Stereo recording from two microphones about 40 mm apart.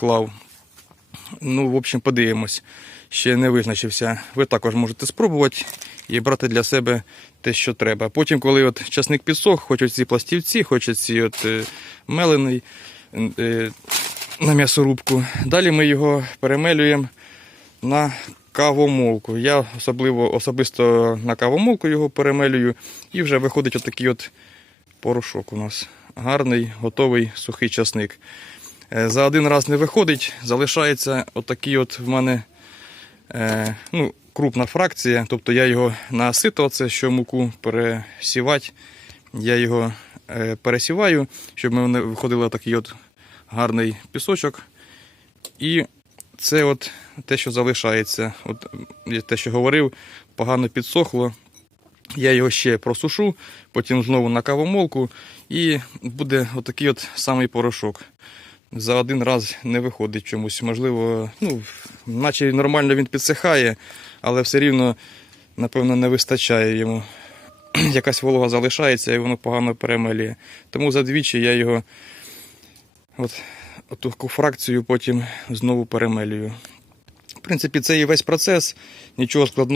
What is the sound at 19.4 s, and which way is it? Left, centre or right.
Speech, right.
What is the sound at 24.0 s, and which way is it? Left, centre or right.
Speech, centre.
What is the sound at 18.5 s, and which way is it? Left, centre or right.
Speech, centre.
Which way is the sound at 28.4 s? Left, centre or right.
Centre.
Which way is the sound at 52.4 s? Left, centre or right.
Right.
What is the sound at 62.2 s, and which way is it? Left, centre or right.
Speech, left.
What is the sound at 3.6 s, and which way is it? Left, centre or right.
Speech, right.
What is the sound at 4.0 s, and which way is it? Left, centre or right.
Speech, right.